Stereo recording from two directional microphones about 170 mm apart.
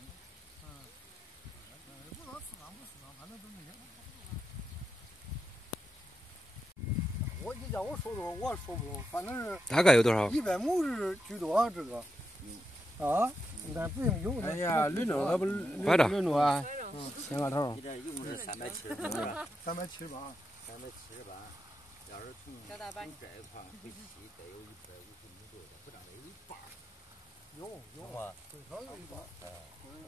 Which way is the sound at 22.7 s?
Centre (ahead or behind).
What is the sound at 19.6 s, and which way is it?
Speech, 50° left (ahead or behind).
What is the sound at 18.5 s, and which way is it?
Speech, 40° left (ahead or behind).